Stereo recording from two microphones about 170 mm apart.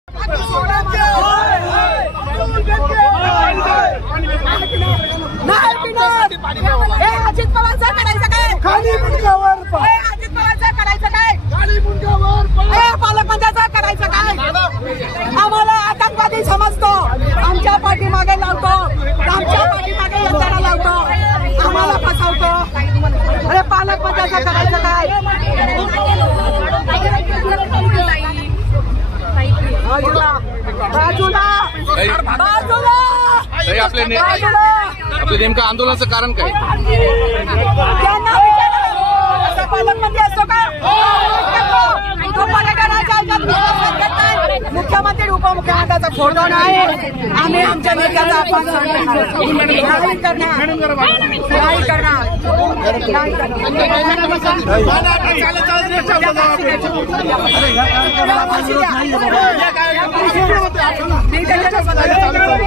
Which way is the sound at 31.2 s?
20° right (ahead or behind).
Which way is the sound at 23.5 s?
15° right (ahead or behind).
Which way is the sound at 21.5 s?
20° right (ahead or behind).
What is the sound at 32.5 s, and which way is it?
Hubbub, 40° right (ahead or behind).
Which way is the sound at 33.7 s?
10° right (ahead or behind).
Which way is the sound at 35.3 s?
30° right (ahead or behind).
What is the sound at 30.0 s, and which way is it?
Vehicle, 45° right (ahead or behind).